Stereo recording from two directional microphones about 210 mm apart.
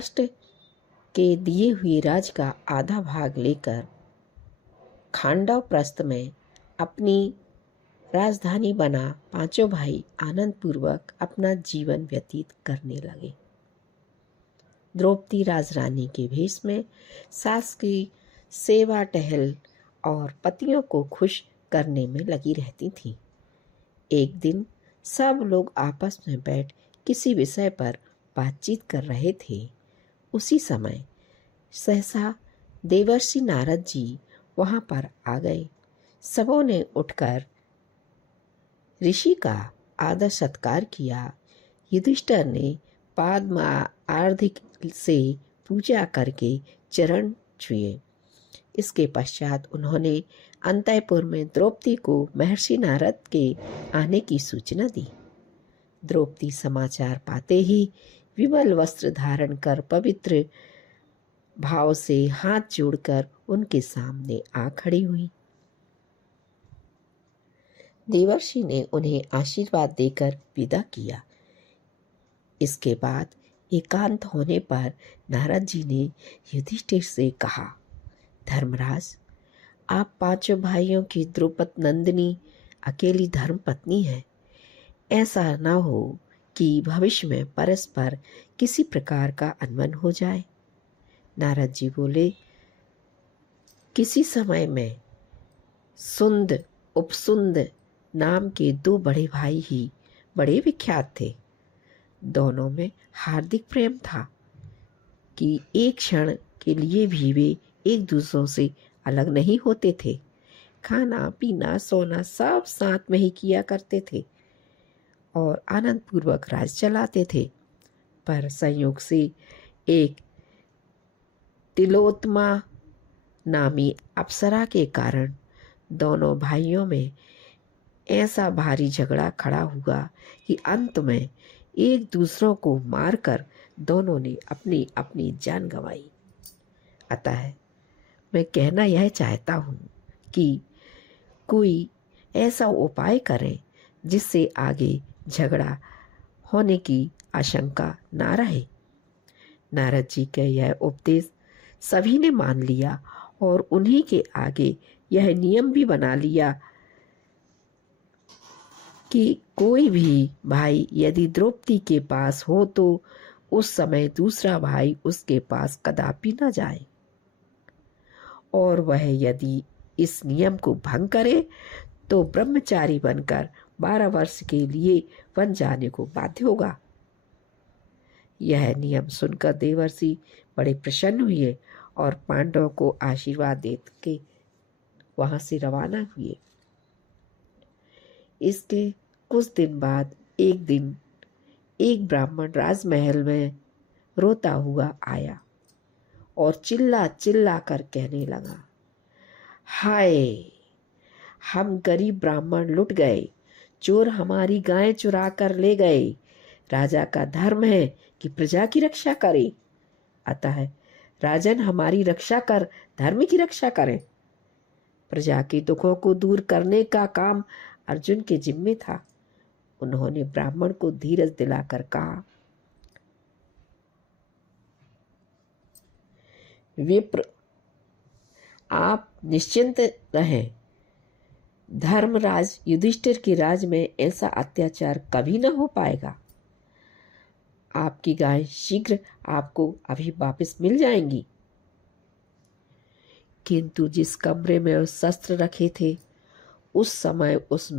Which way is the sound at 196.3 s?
35° left (ahead or behind).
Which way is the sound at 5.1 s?
30° left (ahead or behind).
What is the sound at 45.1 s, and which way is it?
Speech, 35° left (ahead or behind).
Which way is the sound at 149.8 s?
45° left (ahead or behind).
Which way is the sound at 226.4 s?
25° left (ahead or behind).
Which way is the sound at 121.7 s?
45° left (ahead or behind).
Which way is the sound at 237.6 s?
30° left (ahead or behind).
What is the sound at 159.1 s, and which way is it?
Speech, 45° left (ahead or behind).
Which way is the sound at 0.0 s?
30° left (ahead or behind).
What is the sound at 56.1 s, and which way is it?
Speech, 35° left (ahead or behind).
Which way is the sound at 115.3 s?
40° left (ahead or behind).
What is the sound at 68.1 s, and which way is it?
Speech, 20° left (ahead or behind).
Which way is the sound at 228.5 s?
30° left (ahead or behind).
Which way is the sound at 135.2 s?
45° left (ahead or behind).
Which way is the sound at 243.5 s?
40° left (ahead or behind).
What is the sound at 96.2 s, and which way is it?
Speech, 40° left (ahead or behind).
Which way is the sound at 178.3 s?
45° left (ahead or behind).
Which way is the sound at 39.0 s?
35° left (ahead or behind).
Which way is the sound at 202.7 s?
35° left (ahead or behind).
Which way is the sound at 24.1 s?
35° left (ahead or behind).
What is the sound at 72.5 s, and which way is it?
A woman's voice, 30° left (ahead or behind).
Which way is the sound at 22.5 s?
35° left (ahead or behind).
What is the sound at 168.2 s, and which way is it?
Speech, 45° left (ahead or behind).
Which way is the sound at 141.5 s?
45° left (ahead or behind).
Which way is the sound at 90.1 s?
40° left (ahead or behind).